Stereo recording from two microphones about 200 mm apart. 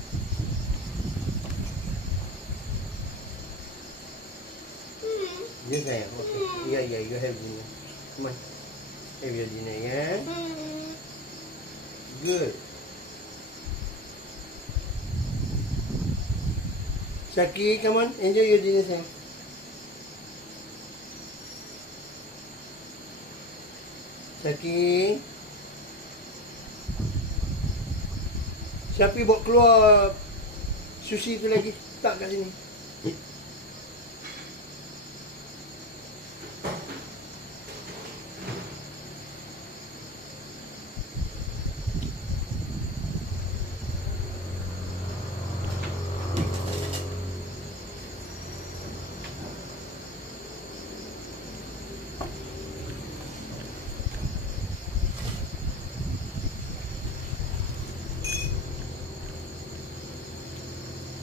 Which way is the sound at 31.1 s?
55° left (ahead or behind).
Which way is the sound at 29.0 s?
55° left (ahead or behind).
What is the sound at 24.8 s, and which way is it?
Speech, 55° left (ahead or behind).